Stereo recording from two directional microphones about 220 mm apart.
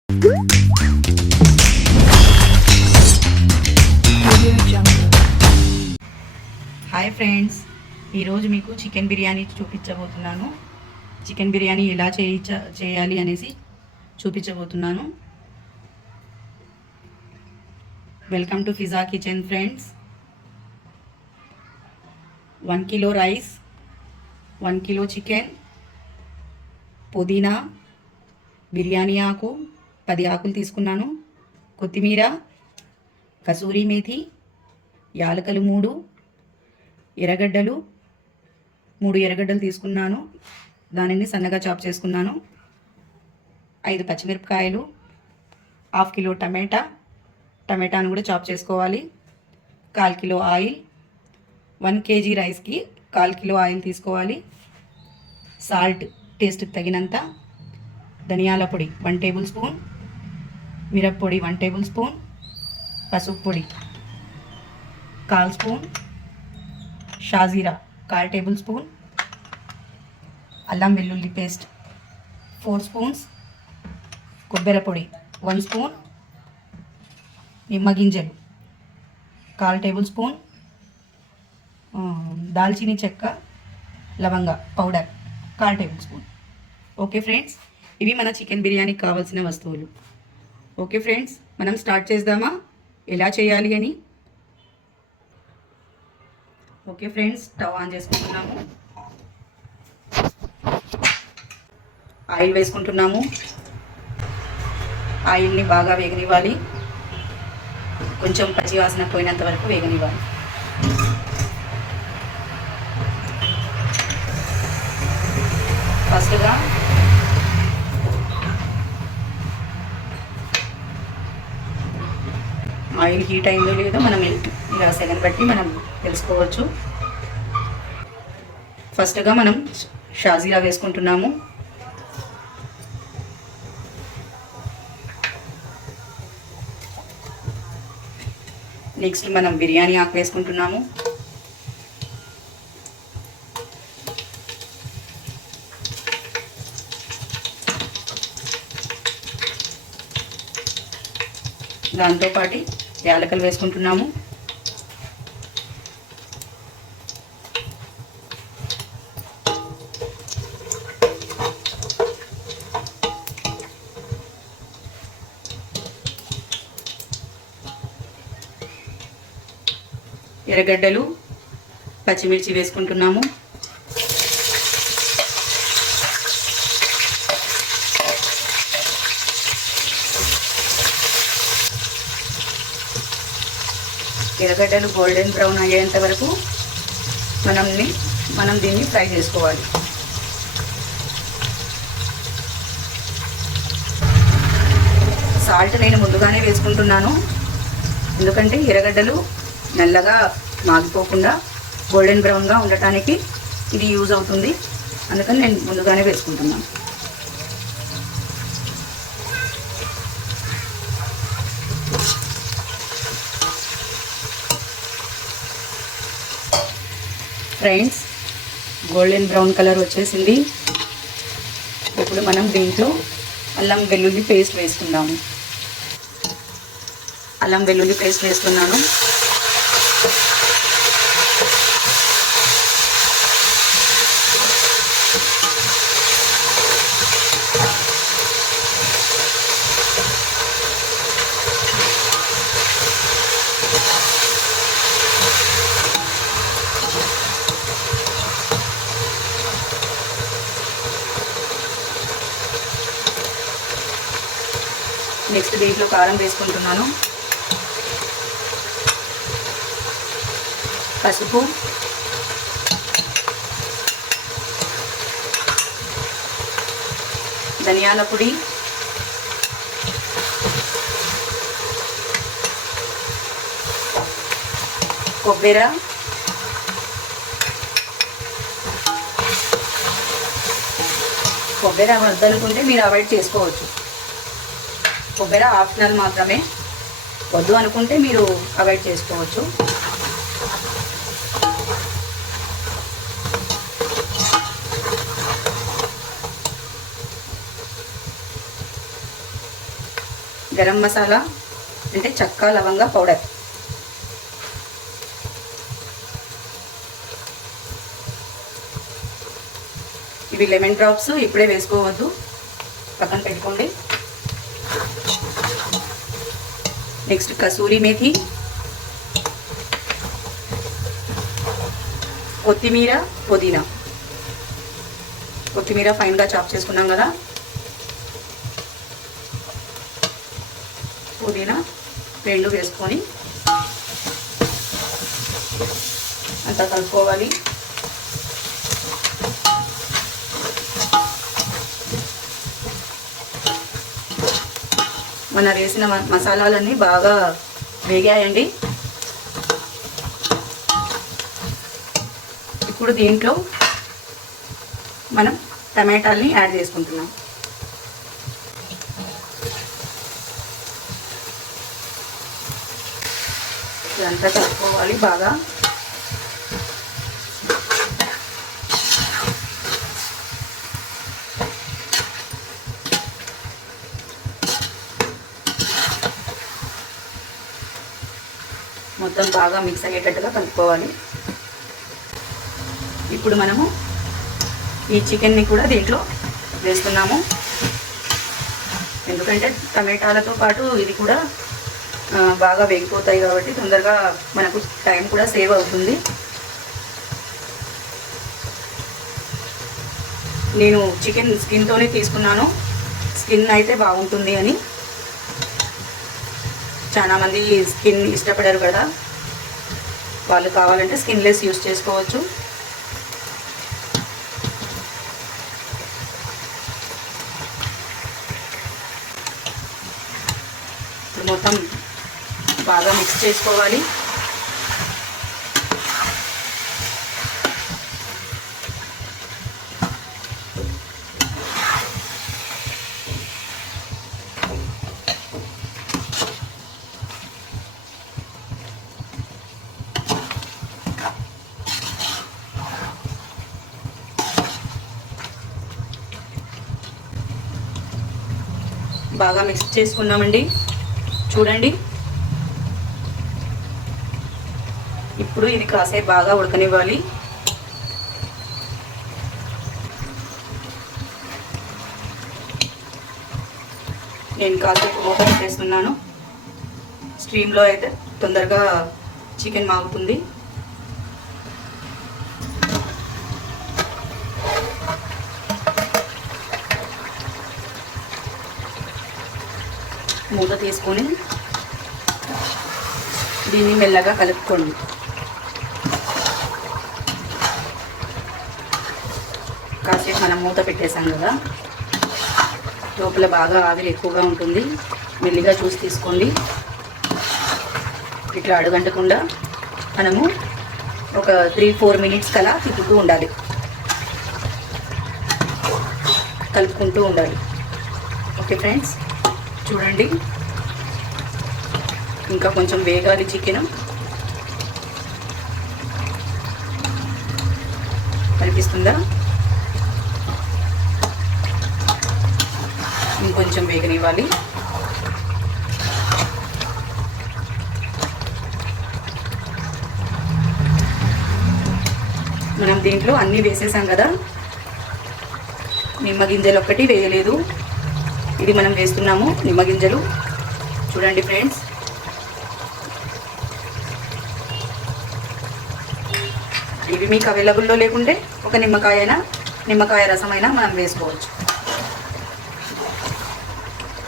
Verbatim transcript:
Hi friends, ఈరోజు మీకు chicken biryani చూపించబోతున్నాను. చికెన్ బిర్యానీ ఎలా చేయించ చేయాలి అనేసి చూపించబోతున్నాను. Welcome to Fiza kitchen friends. One kilo rice, one kilo chicken, పుదీనా, బిర్యానీ ఆకు పది ఆకులు తీసుకున్నాను, కొత్తిమీర, కసూరి మేథి, యాలకలు మూడు, ఎర్రగడ్డలు మూడు ఎర్రగడ్డలు తీసుకున్నాను, దానిని సన్నగా చాప్ చేసుకున్నాను, ఐదు పచ్చిమిరపకాయలు, హాఫ్ కిలో టమాటా టమాటాను కూడా చాప్ చేసుకోవాలి, call kilo oil, one KG రైస్కి కాల్ కిలో ఆయిల్ తీసుకోవాలి, సాల్ట్ టేస్ట్కి తగినంత, ధనియాల పొడి one table spoon, మిరప్పొడి one table spoon, పసుపు పొడి కాల్ స్పూన్, షాజీరా కాల్ టేబుల్ స్పూన్, అల్లం వెల్లుల్లి పేస్ట్ ఫోర్ స్పూన్స్, కొబ్బరి పొడి వన్ స్పూన్, నిమ్మ గింజలు కాల్ టేబుల్ స్పూన్, దాల్చిని చెక్క లవంగ powder call table spoon. Okay friends, ఇవి మన చికెన్ బిర్యానీకి కావాల్సిన వస్తువులు. ఓకే ఫ్రెండ్స్, మనం స్టార్ట్ చేద్దామా ఎలా చేయాలి అని. ఓకే ఫ్రెండ్స్, స్టవ్ ఆన్ చేసుకుంటున్నాము, ఆయిల్ వేసుకుంటున్నాము. ఆయిల్ని బాగా వేగనివ్వాలి, కొంచెం పచ్చి వాసన పోయినంత వరకు వేగనివ్వాలి. ఫస్ట్గా ఆయిల్ హీట్ అయిందో లేదో మనం ఇలా సెకండ్ బట్టి మనం తెలుసుకోవచ్చు. ఫస్ట్గా మనం షాజీరా వేసుకుంటున్నాము. నెక్స్ట్ మనం బిర్యానీ ఆకు వేసుకుంటున్నాము. దాంతోపాటు యాలకలు వేసుకుంటున్నాము. ఎర్రగడ్డలు, పచ్చిమిర్చి వేసుకుంటున్నాము. ఎర్రగడ్డలు గోల్డెన్ బ్రౌన్ అయ్యేంత వరకు మనంని మనం దీన్ని ఫ్రై చేసుకోవాలి. సాల్ట్ నేను ముందుగానే వేసుకుంటున్నాను, ఎందుకంటే ఎర్రగడ్డలు నల్లగా మాగిపోకుండా గోల్డెన్ బ్రౌన్గా ఉండటానికి ఇది యూజ్ అవుతుంది. అందుకని నేను ముందుగానే వేసుకుంటున్నాను. ఫ్రెండ్స్, గోల్డెన్ బ్రౌన్ కలర్ వచ్చేసింది. ఇప్పుడు మనం దీంట్లో అల్లం వెల్లుల్లి పేస్ట్ వేసుకుందాము. అల్లం వెల్లుల్లి పేస్ట్ వేస్తున్నాను. నెక్స్ట్ దీంట్లో కారం వేసుకుంటున్నాను, పసుపు, ధనియాల పొడి, కొబ్బరి, కొబ్బరి వద్దనుకుంటే మీరు అవాయిడ్ చేసుకోవచ్చు. కొబ్బరి ఆప్షనల్ మాత్రమే, వద్దు అనుకుంటే మీరు అవాయిడ్ చేసుకోవచ్చు. గరం మసాలా అంటే చెక్క లవంగ పౌడర్, ఇవి లెమన్ డ్రాప్స్ ఇప్పుడే వేసుకోవద్దు, పక్కన పెట్టుకోండి. నెక్స్ట్ కసూరి మేథి, కొత్తిమీర, పుదీనా. కొత్తిమీర ఫైన్గా చాప్ చేసుకున్నాం కదా, పుదీనా రెండు వేసుకొని అంతా కలుపుకోవాలి. మన వేసిన మసాలాలన్నీ బాగా వేగాయండి. ఇప్పుడు దీంట్లో మనం టమాటాలని యాడ్ చేసుకుంటున్నాం. ఇదంతా కలుపుకోవాలి బాగా. మొత్తం బాగా మిక్స్ అయ్యేటట్టుగా కలుపుకోవాలి. ఇప్పుడు మనము ఈ చికెన్ని కూడా దీంట్లో వేస్తున్నాము, ఎందుకంటే టమాటాలతో పాటు ఇది కూడా బాగా వేగిపోతాయి కాబట్టి తొందరగా మనకు టైం కూడా సేవ్ అవుతుంది. నేను చికెన్ స్కిన్తోనే తీసుకున్నాను, స్కిన్ అయితే బాగుంటుంది అని. చాలామంది స్కిన్ ఇష్టపడరు కదా, వాళ్ళు కావాలంటే స్కిన్లెస్ యూస్ చేసుకోవచ్చు. మొత్తం బాగా మిక్స్ చేసుకోవాలి. బాగా మిక్స్ చేసుకున్నామండి, చూడండి. ఇప్పుడు ఇది కాసేపు బాగా ఉడకనివ్వాలి. నేను కాసేపు మూత పెట్టేస్తున్నాను. స్ట్రీమ్లో అయితే తొందరగా చికెన్ మాగుతుంది. మూత తీసుకొని దీన్ని మెల్లగా కలుపుకోండి. కాసేపు మనం మూత పెట్టేసాం కదా, లోపల బాగా ఆవిరి ఎక్కువగా ఉంటుంది. మెల్లిగా చూసి తీసుకోండి. ఇట్లా అడుగంటకుండా మనము ఒక త్రీ ఫోర్ మినిట్స్ కలా తిప్పుతూ ఉండాలి, కలుపుకుంటూ ఉండాలి. ఓకే ఫ్రెండ్స్, చూడండి ఇంకా కొంచెం వేగాలి చికెన్. కనిపిస్తుందా? ఇంకొంచెం వేగనివ్వాలి. మనం దీంట్లో అన్నీ వేసేసాం కదా, నిమ్మ గింజలు ఒక్కటి వేయలేదు, ఇది మనం వేస్తున్నాము నిమ్మ గింజలు. చూడండి ఫ్రెండ్స్, ఇవి మీకు అవైలబుల్లో లేకుంటే ఒక నిమ్మకాయ అయినా నిమ్మకాయ రసం అయినా మనం వేసుకోవచ్చు.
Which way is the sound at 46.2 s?
30° left (ahead or behind).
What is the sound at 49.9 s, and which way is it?
A woman's voice, 40° left (ahead or behind).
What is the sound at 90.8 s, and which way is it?
Speech, 50° left (ahead or behind).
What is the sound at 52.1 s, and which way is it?
A woman's voice, 45° left (ahead or behind).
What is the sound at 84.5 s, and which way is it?
Speech, 20° left (ahead or behind).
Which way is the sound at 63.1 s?
30° left (ahead or behind).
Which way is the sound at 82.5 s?
25° left (ahead or behind).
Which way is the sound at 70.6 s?
15° left (ahead or behind).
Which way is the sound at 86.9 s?
30° left (ahead or behind).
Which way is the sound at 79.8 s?
20° left (ahead or behind).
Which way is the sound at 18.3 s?
30° left (ahead or behind).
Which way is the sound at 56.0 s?
40° left (ahead or behind).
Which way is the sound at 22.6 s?
35° left (ahead or behind).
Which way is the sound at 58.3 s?
35° left (ahead or behind).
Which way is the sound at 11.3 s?
15° left (ahead or behind).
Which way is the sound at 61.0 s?
35° left (ahead or behind).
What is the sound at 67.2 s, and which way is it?
Speech, 30° left (ahead or behind).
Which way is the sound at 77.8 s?
25° left (ahead or behind).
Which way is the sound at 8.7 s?
5° left (ahead or behind).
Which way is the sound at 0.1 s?
Centre (ahead or behind).